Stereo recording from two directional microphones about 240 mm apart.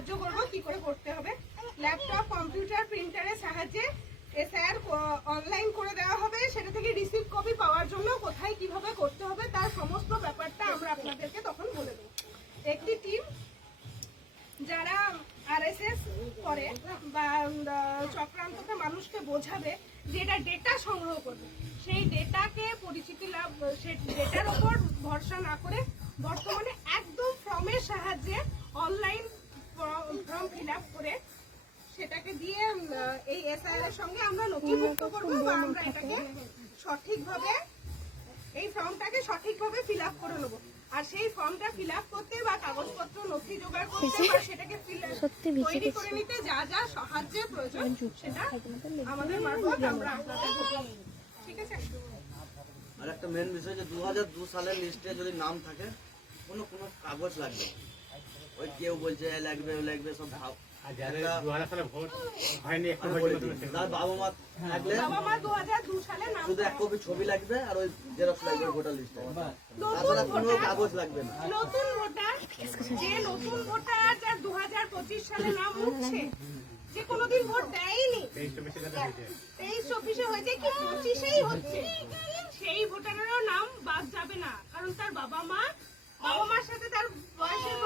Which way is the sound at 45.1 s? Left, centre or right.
Centre.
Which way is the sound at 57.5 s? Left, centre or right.
Left.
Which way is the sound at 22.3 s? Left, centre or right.
Centre.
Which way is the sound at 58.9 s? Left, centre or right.
Centre.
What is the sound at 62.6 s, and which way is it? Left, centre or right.
A woman's voice, centre.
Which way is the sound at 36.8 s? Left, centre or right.
Centre.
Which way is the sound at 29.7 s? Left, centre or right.
Centre.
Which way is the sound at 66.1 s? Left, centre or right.
Centre.